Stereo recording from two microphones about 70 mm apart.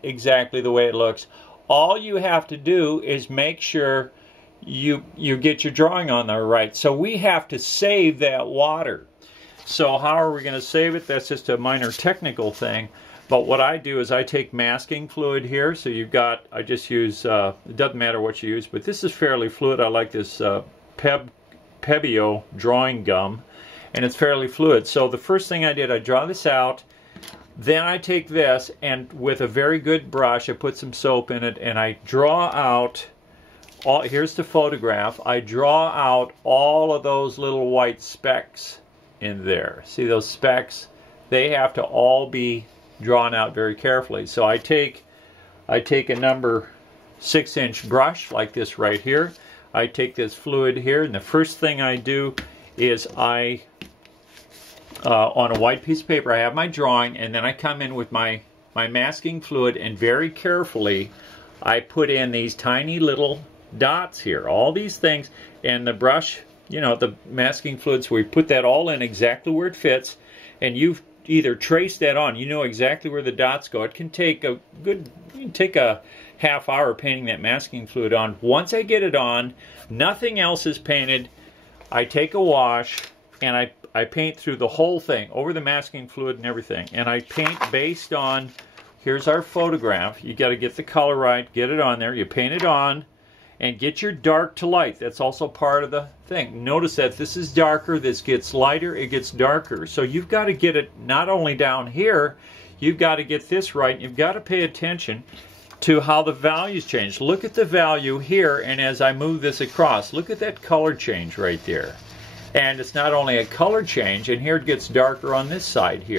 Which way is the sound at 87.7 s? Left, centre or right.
Left.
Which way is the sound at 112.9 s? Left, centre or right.
Left.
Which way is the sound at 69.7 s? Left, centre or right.
Left.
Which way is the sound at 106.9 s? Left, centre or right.
Left.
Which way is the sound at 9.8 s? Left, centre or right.
Left.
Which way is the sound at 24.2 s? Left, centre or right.
Left.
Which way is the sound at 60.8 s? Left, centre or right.
Left.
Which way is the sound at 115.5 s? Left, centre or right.
Left.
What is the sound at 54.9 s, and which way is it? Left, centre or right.
Speech, left.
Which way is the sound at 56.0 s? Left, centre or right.
Left.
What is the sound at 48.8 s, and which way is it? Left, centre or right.
Speech, left.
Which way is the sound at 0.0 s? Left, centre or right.
Left.